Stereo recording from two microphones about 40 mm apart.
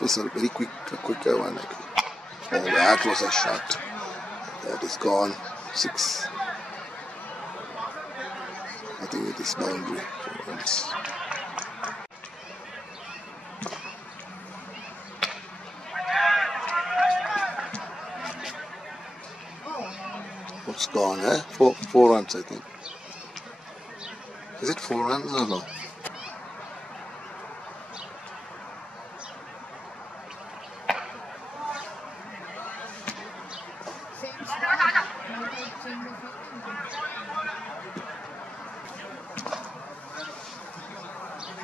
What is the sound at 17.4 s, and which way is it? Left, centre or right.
Run, centre.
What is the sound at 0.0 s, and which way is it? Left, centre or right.
A man's voice, centre.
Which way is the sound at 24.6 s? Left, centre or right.
Centre.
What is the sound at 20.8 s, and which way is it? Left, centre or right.
Speech, centre.